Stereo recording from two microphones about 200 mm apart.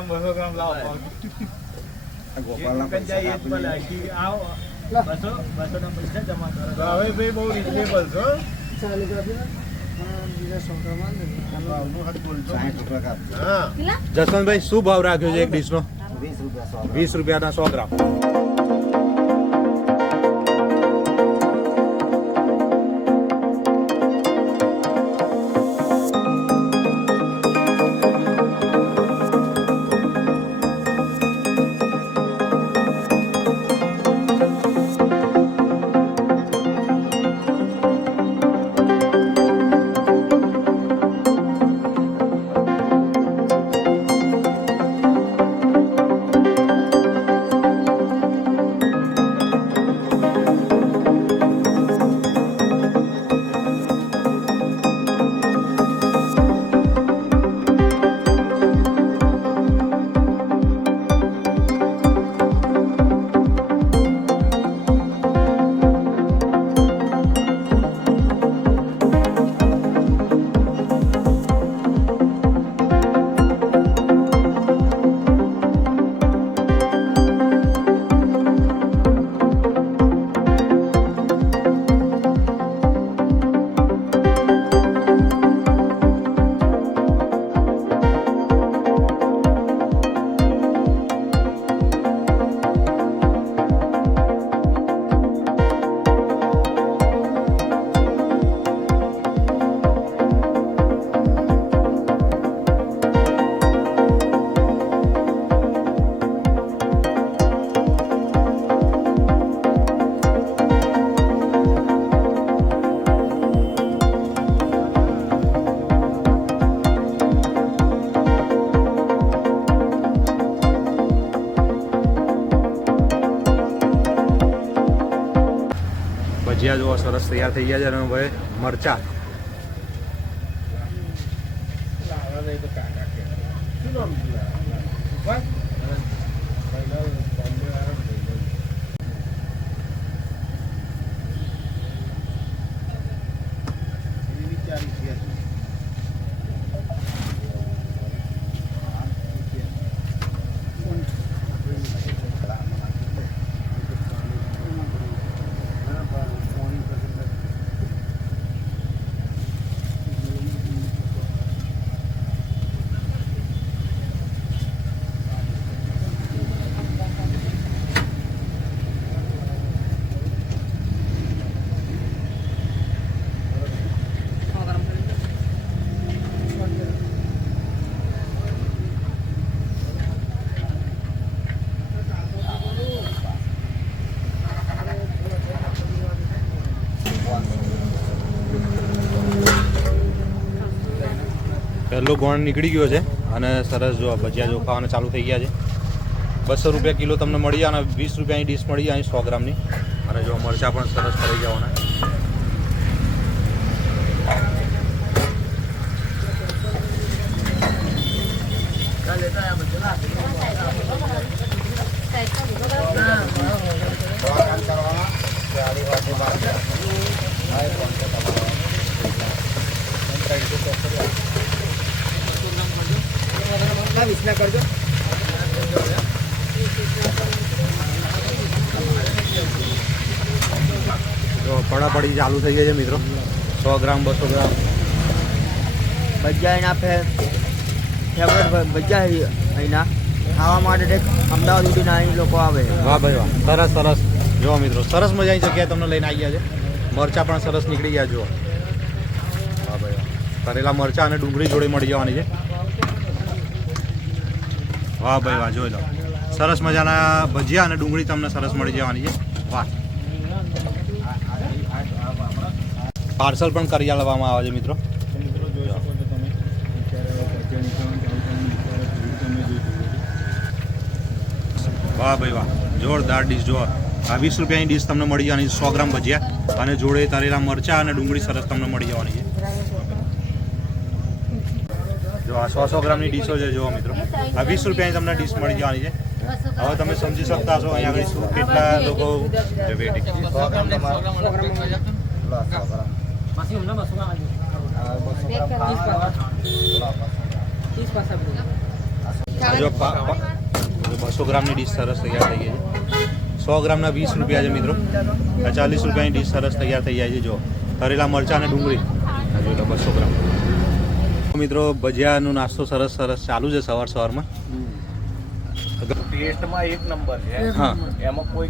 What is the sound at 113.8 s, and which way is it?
Music, centre (ahead or behind).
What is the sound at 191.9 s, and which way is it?
Speech, centre (ahead or behind).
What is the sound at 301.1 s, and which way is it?
Speech, centre (ahead or behind).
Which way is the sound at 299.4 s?
45° left (ahead or behind).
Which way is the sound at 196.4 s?
5° left (ahead or behind).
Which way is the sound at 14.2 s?
5° right (ahead or behind).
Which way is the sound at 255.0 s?
Centre (ahead or behind).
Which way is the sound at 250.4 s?
10° left (ahead or behind).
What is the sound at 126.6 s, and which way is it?
Speech, 5° left (ahead or behind).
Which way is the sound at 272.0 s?
Centre (ahead or behind).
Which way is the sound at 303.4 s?
5° right (ahead or behind).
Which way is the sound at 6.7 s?
25° left (ahead or behind).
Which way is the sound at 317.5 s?
Centre (ahead or behind).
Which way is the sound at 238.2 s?
10° left (ahead or behind).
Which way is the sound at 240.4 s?
15° left (ahead or behind).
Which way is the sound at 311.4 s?
10° left (ahead or behind).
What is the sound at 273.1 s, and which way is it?
Speech, centre (ahead or behind).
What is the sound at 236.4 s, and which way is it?
Speech, 5° left (ahead or behind).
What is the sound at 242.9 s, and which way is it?
Speech, 15° right (ahead or behind).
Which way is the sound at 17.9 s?
Centre (ahead or behind).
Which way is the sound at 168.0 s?
55° right (ahead or behind).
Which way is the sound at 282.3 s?
10° left (ahead or behind).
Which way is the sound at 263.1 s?
Centre (ahead or behind).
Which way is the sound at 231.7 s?
10° left (ahead or behind).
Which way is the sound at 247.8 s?
15° left (ahead or behind).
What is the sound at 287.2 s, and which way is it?
Speech, centre (ahead or behind).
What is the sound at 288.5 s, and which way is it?
Speech, centre (ahead or behind).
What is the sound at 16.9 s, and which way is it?
Speech, 10° right (ahead or behind).